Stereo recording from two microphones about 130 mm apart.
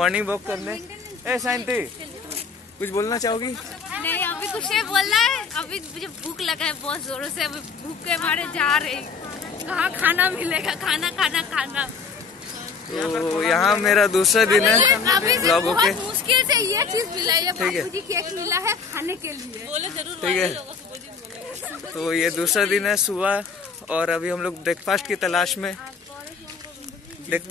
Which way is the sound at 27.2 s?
15° right (ahead or behind).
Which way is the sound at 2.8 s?
25° left (ahead or behind).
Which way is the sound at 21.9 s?
Centre (ahead or behind).